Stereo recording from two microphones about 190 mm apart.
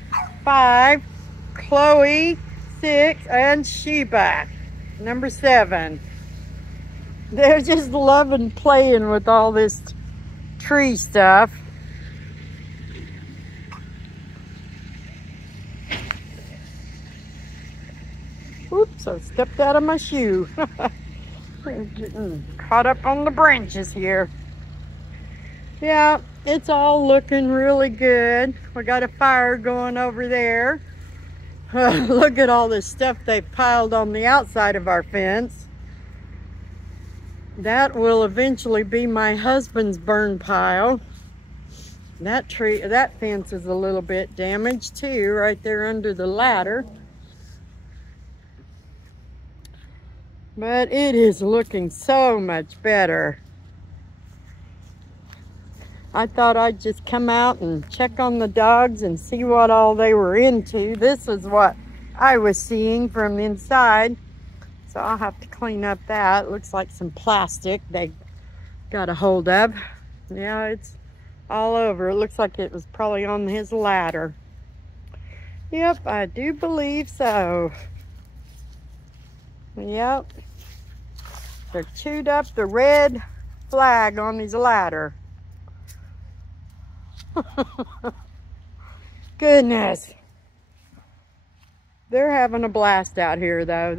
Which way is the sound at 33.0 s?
30° left (ahead or behind).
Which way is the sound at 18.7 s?
15° left (ahead or behind).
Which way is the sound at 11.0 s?
20° left (ahead or behind).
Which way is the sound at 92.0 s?
10° left (ahead or behind).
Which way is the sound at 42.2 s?
25° left (ahead or behind).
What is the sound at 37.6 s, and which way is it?
Speech, 15° left (ahead or behind).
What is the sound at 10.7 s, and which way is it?
Speech, 5° left (ahead or behind).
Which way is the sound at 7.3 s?
15° left (ahead or behind).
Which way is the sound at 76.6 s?
10° left (ahead or behind).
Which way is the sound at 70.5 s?
15° left (ahead or behind).